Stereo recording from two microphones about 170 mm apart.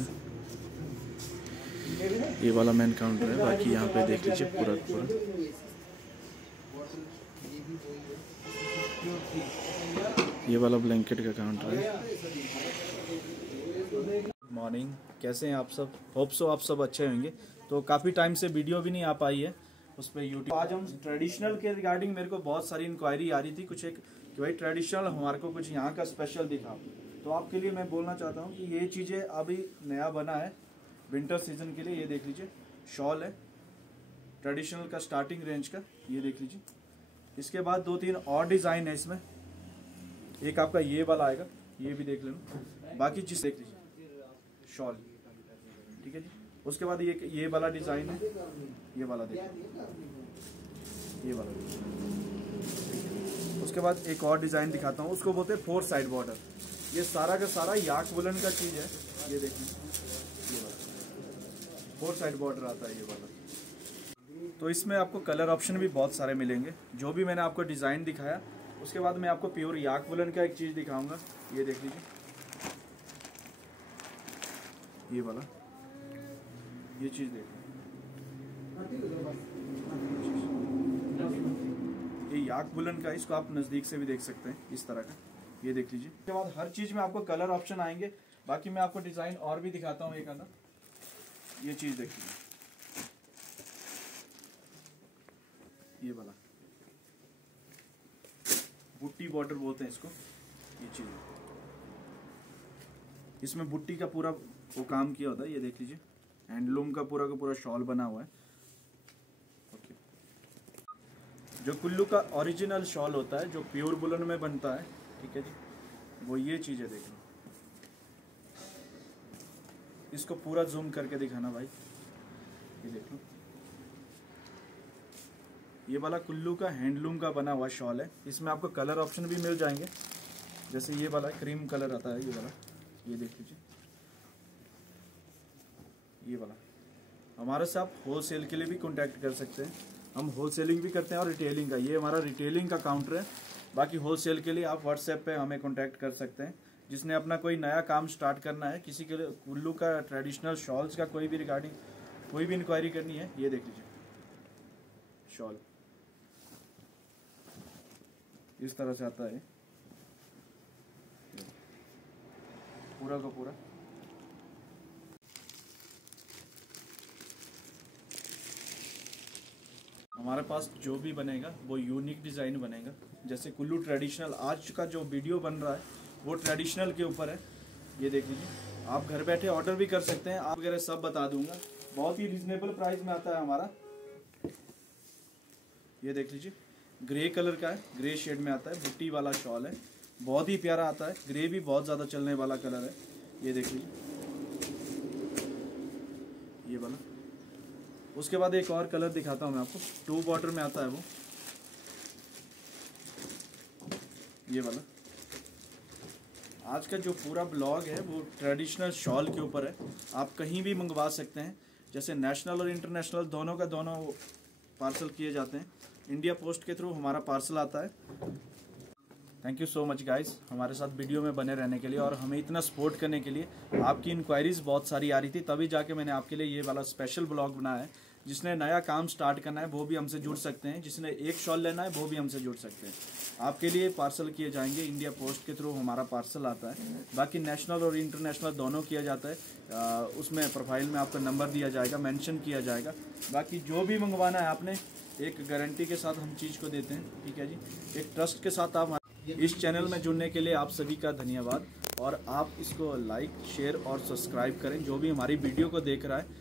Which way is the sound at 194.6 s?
90° right.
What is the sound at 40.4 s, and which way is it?
A man's voice, 15° right (ahead or behind).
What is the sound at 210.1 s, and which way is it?
Speech, centre (ahead or behind).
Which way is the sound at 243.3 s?
10° left (ahead or behind).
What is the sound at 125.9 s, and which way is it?
Speech, centre (ahead or behind).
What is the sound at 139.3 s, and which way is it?
Speech, 25° right (ahead or behind).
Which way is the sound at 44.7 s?
Centre (ahead or behind).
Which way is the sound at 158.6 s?
10° left (ahead or behind).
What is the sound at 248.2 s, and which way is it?
Speech, centre (ahead or behind).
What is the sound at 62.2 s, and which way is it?
Speech, 5° right (ahead or behind).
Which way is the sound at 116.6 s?
5° left (ahead or behind).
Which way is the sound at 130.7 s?
20° right (ahead or behind).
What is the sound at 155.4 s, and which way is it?
Speech, 10° right (ahead or behind).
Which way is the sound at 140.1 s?
15° right (ahead or behind).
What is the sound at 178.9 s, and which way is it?
Speech, 10° right (ahead or behind).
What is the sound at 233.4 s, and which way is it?
Speech, centre (ahead or behind).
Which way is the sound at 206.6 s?
10° left (ahead or behind).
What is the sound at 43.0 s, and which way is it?
Speech, centre (ahead or behind).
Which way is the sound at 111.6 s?
5° left (ahead or behind).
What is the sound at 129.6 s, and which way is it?
Speech, 30° right (ahead or behind).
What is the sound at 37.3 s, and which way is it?
Speech, centre (ahead or behind).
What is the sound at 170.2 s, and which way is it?
Speech, centre (ahead or behind).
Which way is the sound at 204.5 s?
90° right.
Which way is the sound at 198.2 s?
5° right (ahead or behind).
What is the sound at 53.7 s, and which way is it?
Speech, centre (ahead or behind).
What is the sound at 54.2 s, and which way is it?
Speech, 15° right (ahead or behind).